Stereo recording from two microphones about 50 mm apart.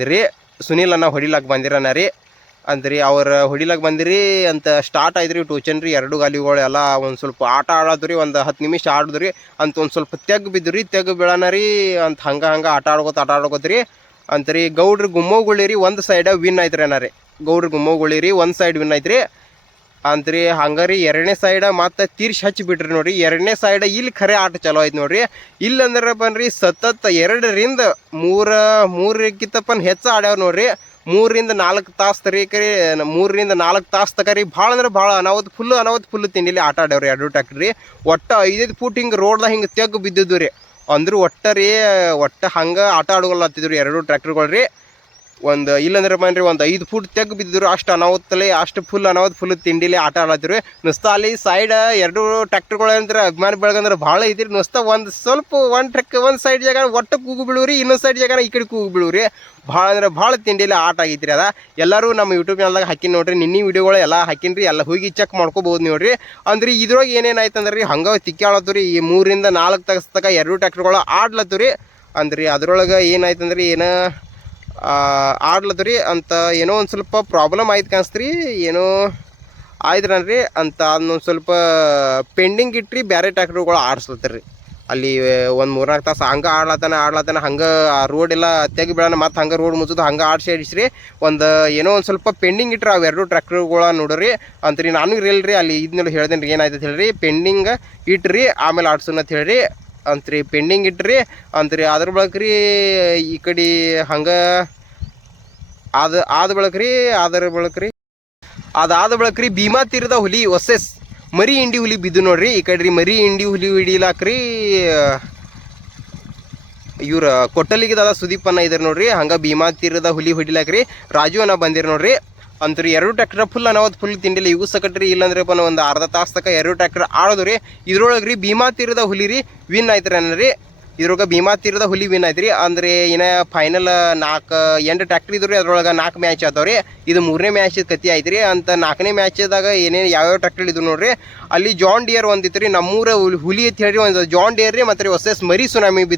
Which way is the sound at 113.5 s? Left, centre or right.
Left.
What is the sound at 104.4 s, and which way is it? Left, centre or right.
Speech, left.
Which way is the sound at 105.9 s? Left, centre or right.
Left.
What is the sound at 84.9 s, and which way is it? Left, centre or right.
Speech, left.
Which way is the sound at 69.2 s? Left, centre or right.
Left.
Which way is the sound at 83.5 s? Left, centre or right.
Centre.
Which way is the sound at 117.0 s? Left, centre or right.
Left.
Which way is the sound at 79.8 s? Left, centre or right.
Left.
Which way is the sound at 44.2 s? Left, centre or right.
Centre.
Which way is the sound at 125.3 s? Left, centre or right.
Left.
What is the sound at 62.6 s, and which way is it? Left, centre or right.
Speech, left.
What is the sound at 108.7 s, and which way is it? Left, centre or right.
Speech, left.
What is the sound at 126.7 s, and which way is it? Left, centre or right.
Speech, centre.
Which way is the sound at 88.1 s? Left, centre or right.
Left.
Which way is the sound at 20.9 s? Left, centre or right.
Left.